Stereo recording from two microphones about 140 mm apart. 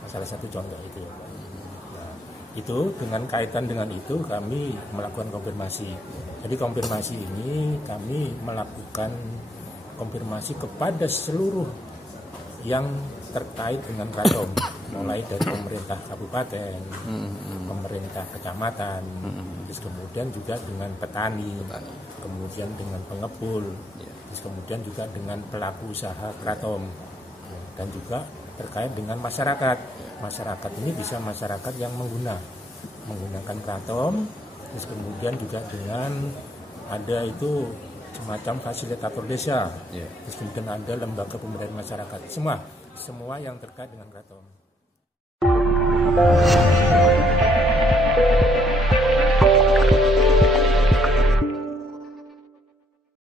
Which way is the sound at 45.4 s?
Centre (ahead or behind).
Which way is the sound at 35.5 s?
20° left (ahead or behind).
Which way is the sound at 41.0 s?
20° left (ahead or behind).